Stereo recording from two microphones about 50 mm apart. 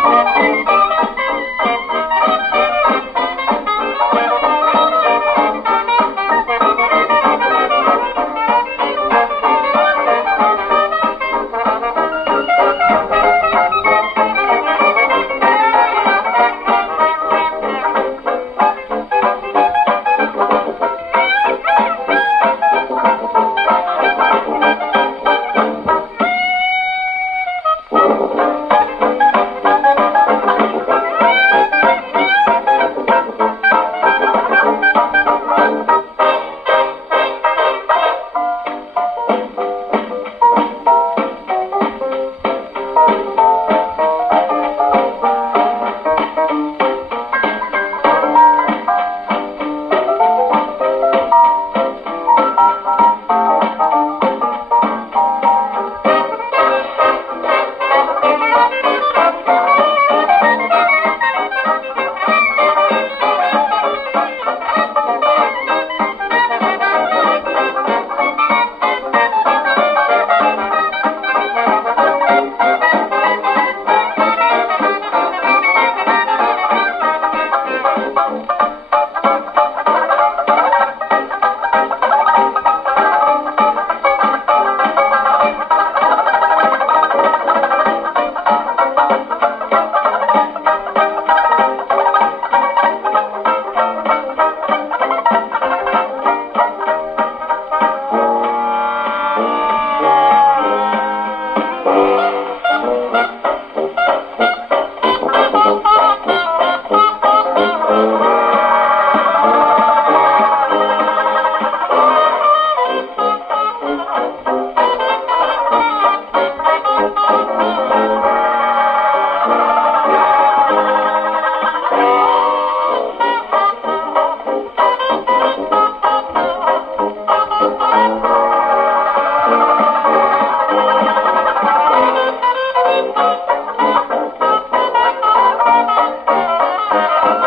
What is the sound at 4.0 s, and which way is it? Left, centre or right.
Music, right.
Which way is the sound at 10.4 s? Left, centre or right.
Right.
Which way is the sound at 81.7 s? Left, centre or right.
Centre.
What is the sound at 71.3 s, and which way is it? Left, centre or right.
Brass instrument, centre.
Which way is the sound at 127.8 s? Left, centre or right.
Right.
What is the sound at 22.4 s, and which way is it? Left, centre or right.
Music, right.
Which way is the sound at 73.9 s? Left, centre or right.
Right.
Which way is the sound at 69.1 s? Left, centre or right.
Centre.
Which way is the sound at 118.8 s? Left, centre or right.
Right.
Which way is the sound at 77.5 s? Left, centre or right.
Right.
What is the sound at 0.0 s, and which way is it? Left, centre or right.
Music, right.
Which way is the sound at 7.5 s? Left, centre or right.
Right.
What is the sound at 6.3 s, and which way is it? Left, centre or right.
Accordion, right.